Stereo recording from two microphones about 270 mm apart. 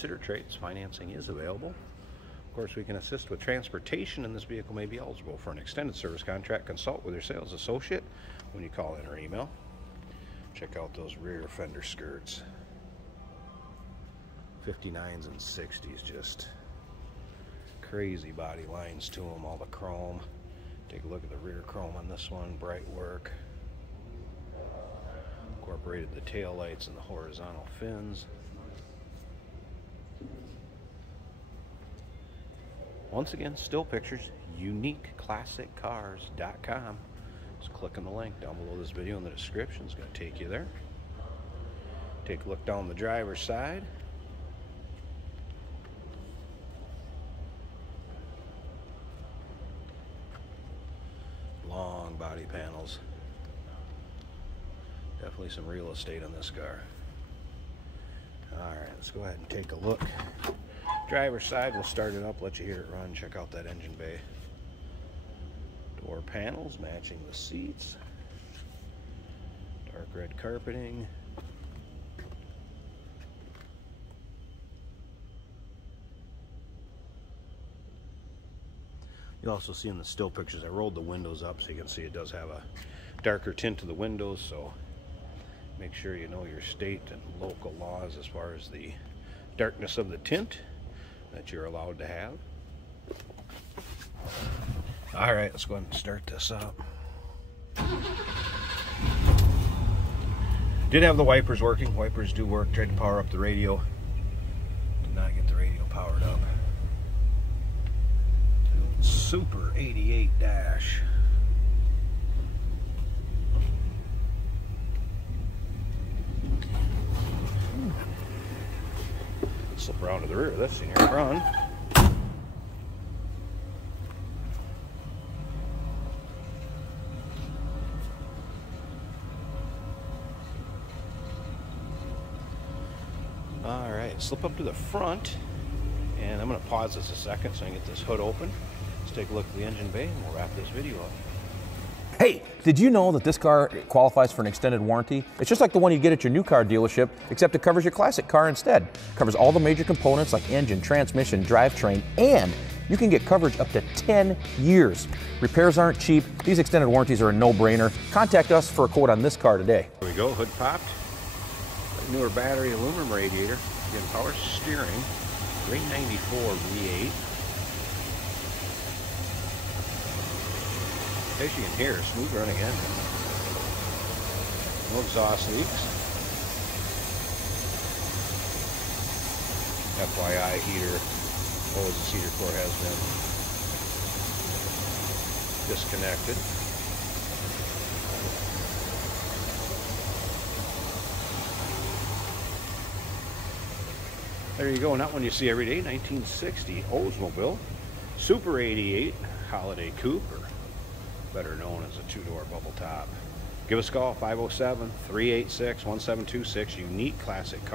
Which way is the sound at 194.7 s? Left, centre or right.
Centre.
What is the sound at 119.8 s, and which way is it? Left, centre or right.
Speech, centre.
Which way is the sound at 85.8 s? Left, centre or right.
Centre.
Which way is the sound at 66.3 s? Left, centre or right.
Centre.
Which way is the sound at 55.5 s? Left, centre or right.
Centre.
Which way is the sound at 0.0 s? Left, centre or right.
Centre.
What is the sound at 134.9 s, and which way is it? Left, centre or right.
Speech, centre.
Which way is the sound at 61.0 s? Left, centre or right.
Centre.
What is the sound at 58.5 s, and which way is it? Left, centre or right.
Speech, centre.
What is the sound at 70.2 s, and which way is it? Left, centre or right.
Speech, centre.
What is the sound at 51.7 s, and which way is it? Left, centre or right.
Speech, centre.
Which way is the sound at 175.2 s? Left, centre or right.
Centre.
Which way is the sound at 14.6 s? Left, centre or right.
Centre.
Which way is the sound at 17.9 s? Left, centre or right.
Centre.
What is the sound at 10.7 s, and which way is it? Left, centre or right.
Speech, centre.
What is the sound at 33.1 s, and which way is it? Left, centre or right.
A man's voice, centre.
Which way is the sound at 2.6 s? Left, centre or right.
Centre.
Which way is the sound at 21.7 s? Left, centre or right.
Centre.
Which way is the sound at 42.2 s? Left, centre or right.
Centre.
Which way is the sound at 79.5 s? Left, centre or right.
Centre.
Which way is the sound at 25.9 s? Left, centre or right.
Centre.